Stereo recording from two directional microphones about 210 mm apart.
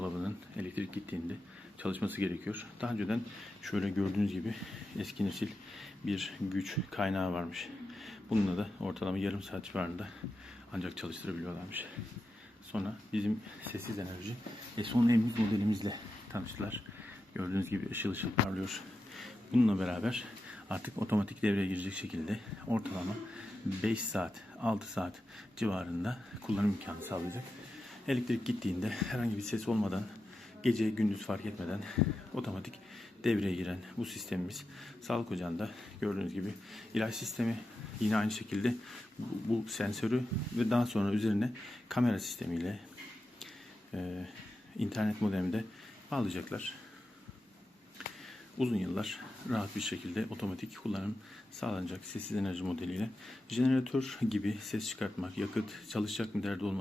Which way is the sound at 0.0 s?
5° right (ahead or behind).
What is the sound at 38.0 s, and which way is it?
Speech, centre (ahead or behind).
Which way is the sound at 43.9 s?
Centre (ahead or behind).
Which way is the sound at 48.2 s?
Centre (ahead or behind).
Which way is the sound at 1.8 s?
10° right (ahead or behind).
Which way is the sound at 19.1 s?
Centre (ahead or behind).